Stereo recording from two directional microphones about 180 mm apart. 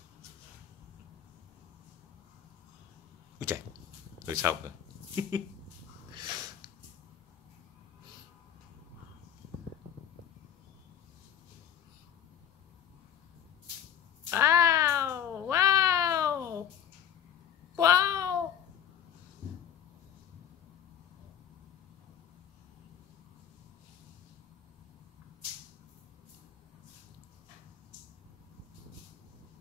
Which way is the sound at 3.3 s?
15° right (ahead or behind).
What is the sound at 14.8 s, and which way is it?
Cat, 15° right (ahead or behind).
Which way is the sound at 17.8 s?
20° right (ahead or behind).